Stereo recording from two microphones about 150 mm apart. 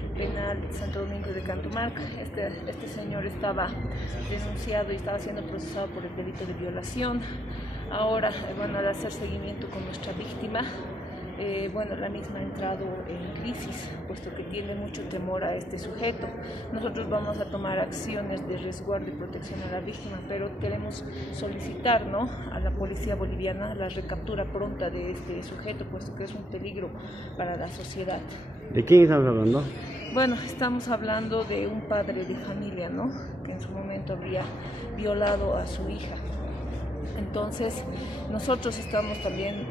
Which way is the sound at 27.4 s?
35° left (ahead or behind).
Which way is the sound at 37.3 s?
35° left (ahead or behind).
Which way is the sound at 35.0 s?
30° left (ahead or behind).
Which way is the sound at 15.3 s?
30° left (ahead or behind).